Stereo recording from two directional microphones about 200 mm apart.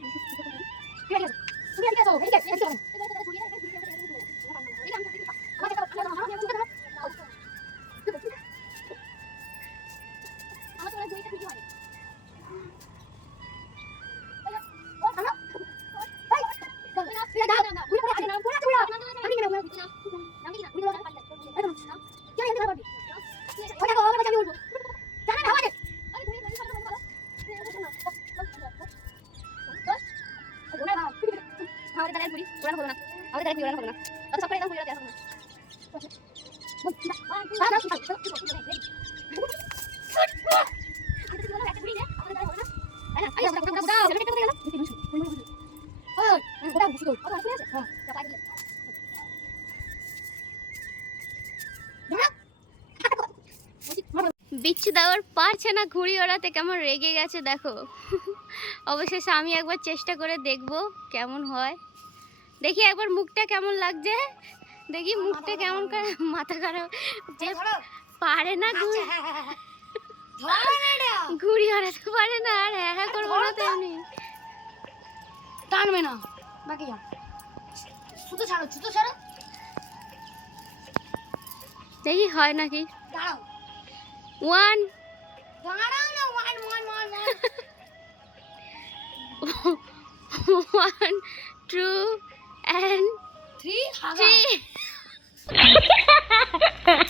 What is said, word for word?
বিচ্ছু দেওয়ার পারছে না ঘুড়ি ওড়াতে, কেমন রেগে গেছে দেখো। অবশেষে আমি একবার চেষ্টা করে দেখব কেমন হয়। দেখি একবার মুখটা কেমন লাগছে, দেখি মুখটা কেমন করে। মাথা খারাপ যে পারে না ঘুড়ি ওড়াতে পারে না, আর হ্যাঁ হ্যাঁ করবো না তো এমনি টানবে না। বাকি ছুতো ছাড়ো, ছুতো ছাড়ো, দেখি হয় নাকি। দাঁড়াও ওয়ান, দাঁড়াও না, one one one one two and three.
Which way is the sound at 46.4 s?
30° right (ahead or behind).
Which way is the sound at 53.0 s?
50° right (ahead or behind).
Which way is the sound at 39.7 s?
50° right (ahead or behind).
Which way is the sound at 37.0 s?
45° right (ahead or behind).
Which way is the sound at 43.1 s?
55° right (ahead or behind).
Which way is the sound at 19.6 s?
30° right (ahead or behind).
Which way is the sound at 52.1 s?
50° right (ahead or behind).